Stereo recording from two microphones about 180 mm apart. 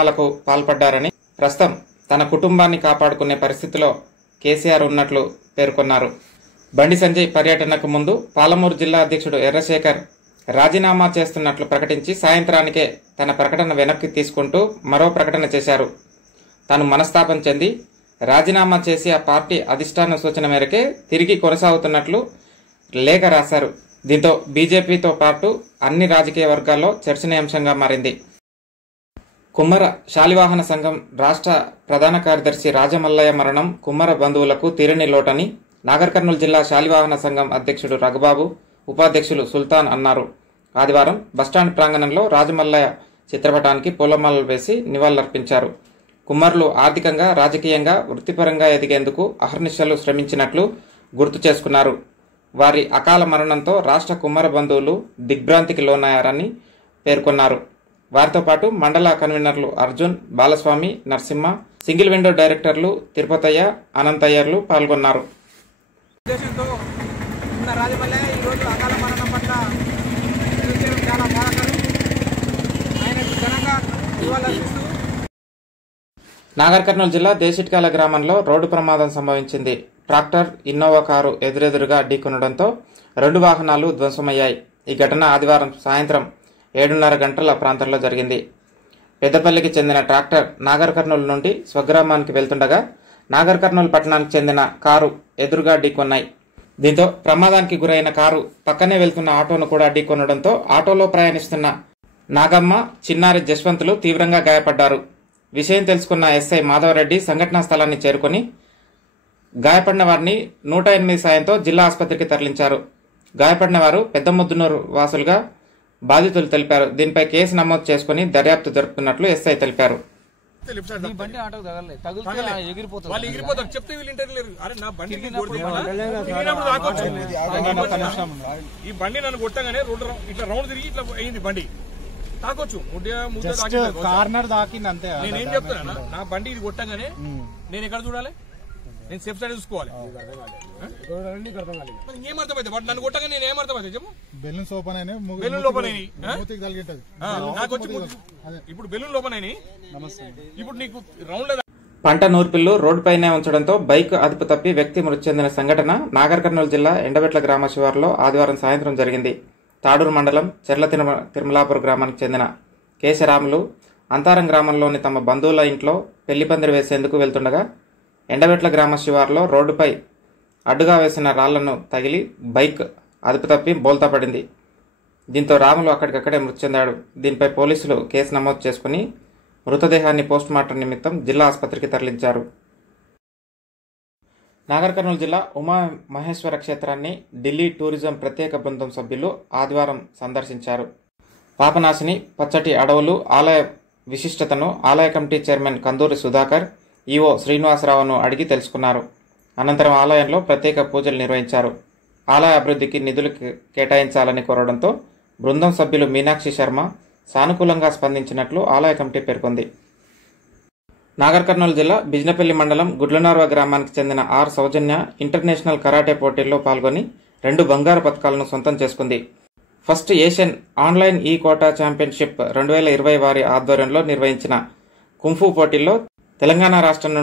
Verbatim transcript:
లకు పాల్పడ్డారని, ప్రస్తుతం తన కుటుంబాన్ని కాపాడుకునే పరిస్థితిలో కేసీఆర్ ఉన్నట్లు పేర్కొన్నారు. బండి సంజయ్ పర్యటనకు ముందు పాలమూరు జిల్లా అధ్యక్షుడు ఎర్రశేఖర్ రాజీనామా చేస్తున్నట్లు ప్రకటించి సాయంత్రానికే తన ప్రకటన వెనక్కి తీసుకుంటూ మరో ప్రకటన చేశారు. తాను మనస్తాపం చెంది రాజీనామా చేసి ఆ పార్టీ అధిష్టాన సూచన మేరకే తిరిగి కొనసాగుతున్నట్లు లేఖ రాశారు. దీంతో బీజేపీతో పాటు అన్ని రాజకీయ వర్గాల్లో చర్చనీయాంశంగా మారింది. కుమ్మర శాలివాహన సంఘం రాష్ట్ర ప్రధాన కార్యదర్శి రాజమల్లయ్య మరణం కుమ్మర బంధువులకు తీరని లోటని నాగర్ కర్నూలు జిల్లా శాలివాహన సంఘం అధ్యక్షుడు రఘుబాబు, ఉపాధ్యక్షులు సుల్తాన్ అన్నారు. ఆదివారం బస్టాండ్ ప్రాంగణంలో రాజమల్లయ్య చిత్రపటానికి పూలమాలలు వేసి నివాళులర్పించారు. కుమ్మరులు ఆర్థికంగా, రాజకీయంగా, వృత్తిపరంగా ఎదిగేందుకు అహర్నిశలు శ్రమించినట్లు గుర్తు చేసుకున్నారు. వారి అకాల మరణంతో రాష్ట్ర కుమ్మర బంధువులు దిగ్భ్రాంతికి లోనయ్యారని పేర్కొన్నారు. వారితో పాటు మండల కన్వీనర్లు అర్జున్, బాలస్వామి, నరసింహ, సింగిల్ విండో డైరెక్టర్లు తిరుపతయ్య, అనంతయ్యర్లు పాల్గొన్నారు. రాజమల్లయ్య ఈరోజు అకాల మరణం పట్ల చాలా బాధాకరం. ఆయనకు ఘనంగా నివాళులర్పిస్తూ నాగర్ కర్నూలు జిల్లా దేశిట్కాల గ్రామంలో రోడ్డు ప్రమాదం సంభవించింది. ట్రాక్టర్, ఇన్నోవా కారు ఎదురెదురుగా ఢీకొనడంతో రెండు వాహనాలు ధ్వంసమయ్యాయి. ఈ ఘటన ఆదివారం సాయంత్రం ఏడున్నర గంటల ప్రాంతంలో జరిగింది. పెద్దపల్లికి చెందిన ట్రాక్టర్ నాగర్ కర్నూలు నుండి స్వగ్రామానికి వెళ్తుండగా నాగర్ కర్నూలు పట్టణానికి చెందిన కారు ఎదురుగా ఢీకొన్నాయి. దీంతో ప్రమాదానికి గురైన కారు పక్కనే వెళ్తున్న ఆటోను కూడా ఢీకొనడంతో ఆటోలో ప్రయాణిస్తున్న నాగమ్మ, చిన్నారి జశ్వంతులు తీవ్రంగా గాయపడ్డారు. విషయం తెలుసుకున్న ఎస్ఐ మాధవరెడ్డి సంఘటనా స్థలాన్ని చేరుకుని గాయపడిన వారిని నూట ఎనిమిది సాయంతో జిల్లా ఆసుపత్రికి తరలించారు. గాయపడిన వారు పెద్దముద్దునూరు వాసులుగా బాధితులు తెలిపారు. దీనిపై కేసు నమోదు చేసుకుని దర్యాప్తు జరుపుతున్నట్లు ఎస్ఐ తెలిపారు. ఈ బండి నన్ను కొట్టగానే ఇట్లా రౌండ్ తిరిగి ఇట్లా అయింది. బండి తాకొచ్చు కార్నర్ తాకింది అంతే. నేనేం చెప్తున్నా, నా బండి ఇది కొట్టగానే నేను ఎక్కడ చూడాలి? నేను సేఫ్ సైడ్ చూసుకోవాలి. ఏమర్థమైతే బట్ నన్ను కొట్టగా నేను ఏమర్థమైతే చెప్పు. బెలూన్స్ ఓపెన్ అయినాయి, బెలూన్ ఓపెన్ అయినాయి, నాకు వచ్చి ఇప్పుడు బెలూన్ ఓపెన్ అయినాయి. ఇప్పుడు నీకు రౌండ్ పంట నూర్పిళ్లు రోడ్డుపైనే ఉంచడంతో బైక్ అదుపు తప్పి వ్యక్తి మృతి చెందిన సంఘటన నాగర్ కర్నూలు జిల్లా ఎండబెట్ల గ్రామ శివారులో ఆదివారం సాయంత్రం జరిగింది. తాడూరు మండలం చెర్ల తిరుమలాపూర్ గ్రామానికి చెందిన కేశరాములు అంతారం గ్రామంలోని తమ బంధువుల ఇంట్లో పెళ్లి పందిరి వేసేందుకు వెళ్తుండగా ఎండబెట్ల గ్రామ శివారులో రోడ్డుపై అడ్డుగా వేసిన రాళ్లను తగిలి బైక్ అదుపు తప్పి బోల్తా పడింది. దీంతో రాములు అక్కడికక్కడే మృతి చెందాడు. దీనిపై పోలీసులు కేసు నమోదు చేసుకుని మృతదేహాన్ని పోస్టుమార్టం నిమిత్తం జిల్లా ఆసుపత్రికి తరలించారు. నాగర్ కర్నూలు జిల్లా ఉమా మహేశ్వర క్షేత్రాన్ని ఢిల్లీ టూరిజం ప్రత్యేక బృందం సభ్యులు ఆదివారం సందర్శించారు. పాపనాశిని, పచ్చటి అడవులు, ఆలయ విశిష్టతను ఆలయ committee chairman Kanduri Sudhakar, EO శ్రీనివాసరావును అడిగి తెలుసుకున్నారు. అనంతరం ఆలయంలో ప్రత్యేక పూజలు నిర్వహించారు. ఆలయ అభివృద్ధికి నిధులు కేటాయించాలని కోరడంతో బృందం సభ్యులు మీనాక్షి శర్మ సానుకూలంగా స్పందించినట్లు ఆలయ కమిటీ పేర్కొంది. నాగర్ కర్నూలు జిల్లా బిజినపల్లి మండలం గుడ్లనార్వ గ్రామానికి చెందిన ఆర్ సౌజన్య ఇంటర్నేషనల్ కరాటే పోటీల్లో పాల్గొని రెండు బంగారు పతకాలను సొంతం చేసుకుంది. ఫస్ట్ ఏషియన్ ఆన్లైన్ ఈ కోటా ఛాంపియన్షిప్ రెండు వేల ఇరవై వారి ఆధ్వర్యంలో నిర్వహించిన కుంఫు పోటీల్లో తెలంగాణ రాష్ట్రం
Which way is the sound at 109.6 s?
35° right (ahead or behind).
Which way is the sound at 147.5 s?
5° left (ahead or behind).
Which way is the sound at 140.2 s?
20° right (ahead or behind).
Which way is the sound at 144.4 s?
45° left (ahead or behind).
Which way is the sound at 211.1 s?
35° right (ahead or behind).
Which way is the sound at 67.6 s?
20° left (ahead or behind).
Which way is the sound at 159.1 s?
35° right (ahead or behind).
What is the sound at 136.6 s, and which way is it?
A man's voice, 5° left (ahead or behind).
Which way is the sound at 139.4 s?
Centre (ahead or behind).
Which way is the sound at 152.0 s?
30° right (ahead or behind).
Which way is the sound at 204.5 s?
30° right (ahead or behind).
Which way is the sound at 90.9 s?
25° right (ahead or behind).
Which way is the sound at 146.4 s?
65° left (ahead or behind).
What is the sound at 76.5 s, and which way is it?
A man's voice, 30° right (ahead or behind).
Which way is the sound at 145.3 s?
5° right (ahead or behind).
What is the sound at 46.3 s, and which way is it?
Speech, 30° right (ahead or behind).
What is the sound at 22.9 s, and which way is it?
Speech, 35° right (ahead or behind).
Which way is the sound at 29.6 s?
35° right (ahead or behind).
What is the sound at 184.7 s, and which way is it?
Speech, 30° right (ahead or behind).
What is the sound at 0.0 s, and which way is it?
Speech, 35° right (ahead or behind).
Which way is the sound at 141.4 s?
35° right (ahead or behind).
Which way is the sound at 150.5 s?
5° right (ahead or behind).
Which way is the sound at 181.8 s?
30° right (ahead or behind).